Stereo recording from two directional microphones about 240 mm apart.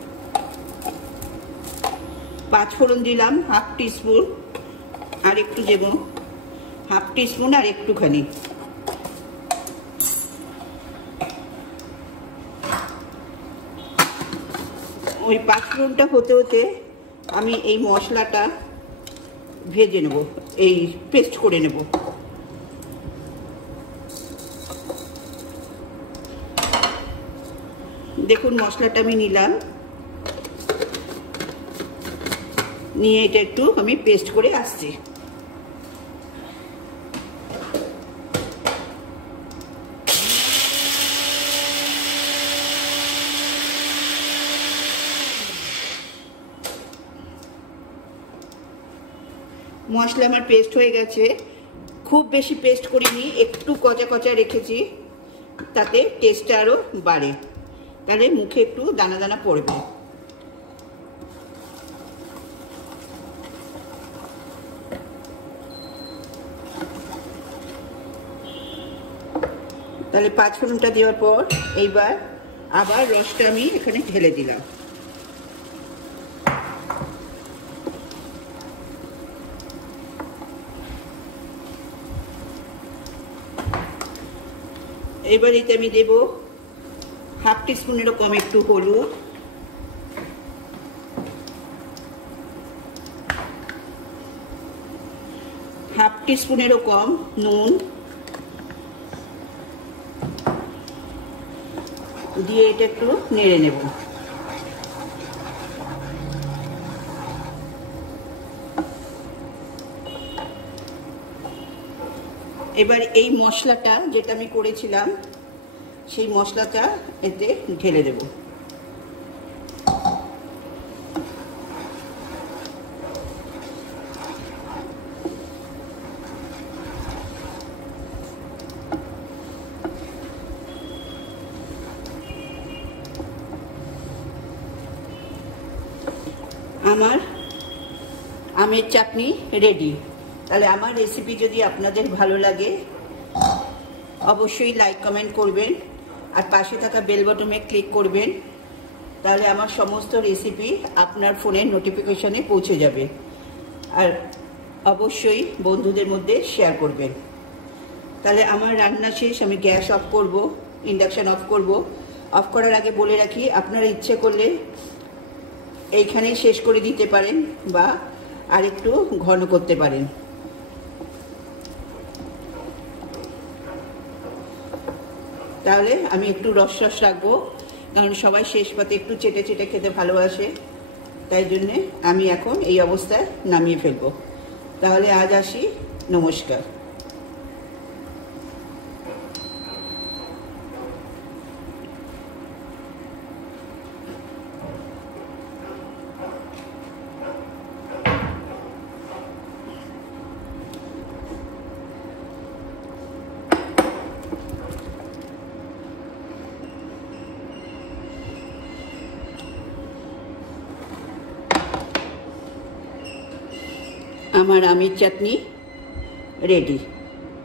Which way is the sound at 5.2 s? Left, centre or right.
Left.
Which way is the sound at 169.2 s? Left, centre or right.
Left.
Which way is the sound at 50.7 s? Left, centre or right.
Left.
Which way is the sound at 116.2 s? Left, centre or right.
Left.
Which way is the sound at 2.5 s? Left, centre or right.
Left.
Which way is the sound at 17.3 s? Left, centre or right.
Left.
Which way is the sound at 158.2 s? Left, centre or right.
Left.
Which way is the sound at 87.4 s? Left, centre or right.
Left.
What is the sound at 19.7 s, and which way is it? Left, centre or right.
A woman's voice, left.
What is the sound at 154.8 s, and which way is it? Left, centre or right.
A man's voice, left.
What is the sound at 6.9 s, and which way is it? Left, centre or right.
A woman's voice, left.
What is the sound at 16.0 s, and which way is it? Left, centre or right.
Speech, centre.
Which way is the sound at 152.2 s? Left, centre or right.
Left.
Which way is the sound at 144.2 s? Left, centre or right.
Left.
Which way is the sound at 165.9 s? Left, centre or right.
Left.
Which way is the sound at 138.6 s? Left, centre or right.
Left.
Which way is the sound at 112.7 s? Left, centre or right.
Left.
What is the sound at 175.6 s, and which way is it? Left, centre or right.
A woman's voice, left.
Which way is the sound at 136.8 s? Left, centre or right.
Left.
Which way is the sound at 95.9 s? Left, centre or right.
Left.